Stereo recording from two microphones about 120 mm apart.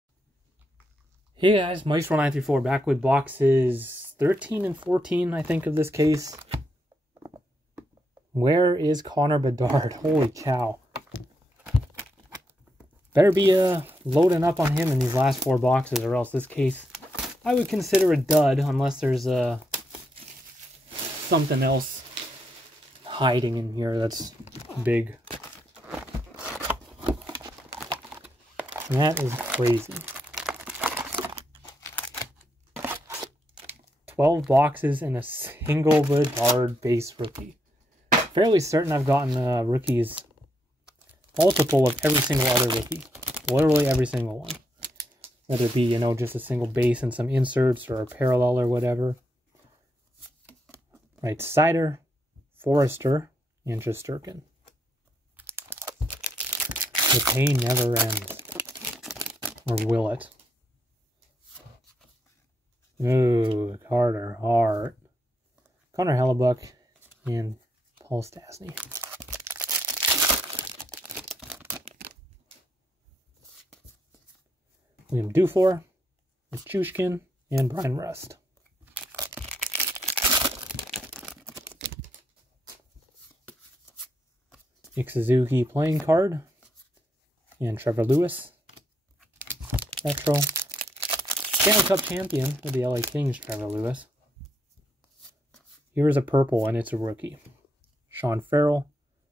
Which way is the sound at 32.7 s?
15° right (ahead or behind).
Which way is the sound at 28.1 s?
15° right (ahead or behind).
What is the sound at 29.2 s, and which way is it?
Speech, 15° right (ahead or behind).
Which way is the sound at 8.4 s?
35° right (ahead or behind).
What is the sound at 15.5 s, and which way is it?
Speech, 5° left (ahead or behind).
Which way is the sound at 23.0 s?
45° right (ahead or behind).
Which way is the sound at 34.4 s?
20° right (ahead or behind).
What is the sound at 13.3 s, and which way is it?
Speech, 30° right (ahead or behind).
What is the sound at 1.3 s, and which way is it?
Speech, 45° right (ahead or behind).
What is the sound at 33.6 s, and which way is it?
Crumpling, 20° right (ahead or behind).